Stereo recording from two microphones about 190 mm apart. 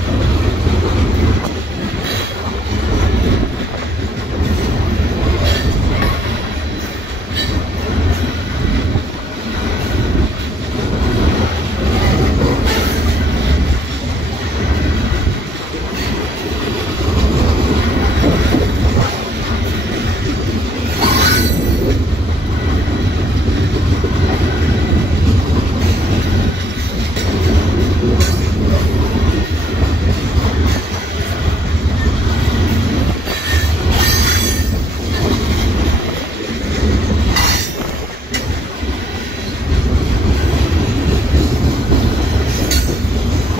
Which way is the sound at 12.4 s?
65° right (ahead or behind).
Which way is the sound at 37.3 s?
65° right (ahead or behind).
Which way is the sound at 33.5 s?
65° right (ahead or behind).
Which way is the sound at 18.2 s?
70° right (ahead or behind).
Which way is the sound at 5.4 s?
65° right (ahead or behind).